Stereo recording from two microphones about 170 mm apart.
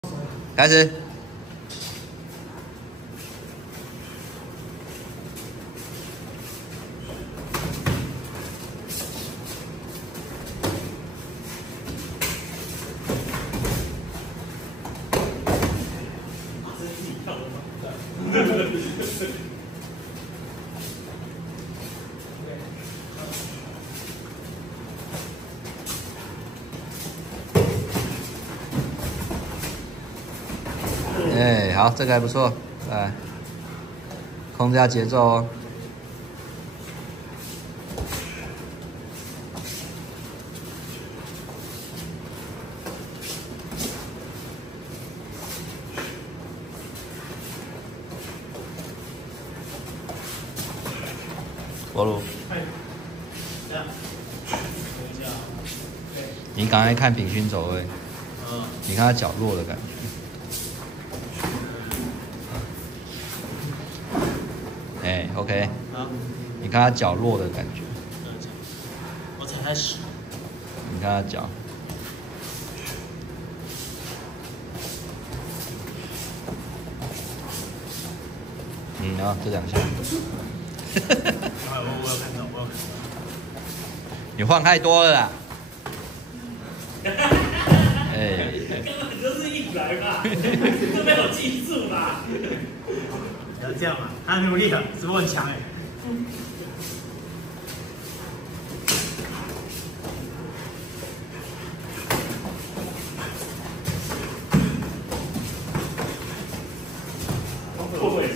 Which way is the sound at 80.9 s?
5° right (ahead or behind).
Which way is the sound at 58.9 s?
15° right (ahead or behind).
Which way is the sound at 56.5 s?
10° right (ahead or behind).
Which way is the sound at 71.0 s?
10° right (ahead or behind).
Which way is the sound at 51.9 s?
Centre (ahead or behind).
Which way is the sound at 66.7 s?
5° right (ahead or behind).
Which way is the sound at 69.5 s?
35° left (ahead or behind).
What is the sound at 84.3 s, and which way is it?
A man's voice, 10° right (ahead or behind).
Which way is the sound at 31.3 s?
20° right (ahead or behind).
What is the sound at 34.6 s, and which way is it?
A man's voice, 20° right (ahead or behind).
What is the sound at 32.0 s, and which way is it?
A man's voice, 20° right (ahead or behind).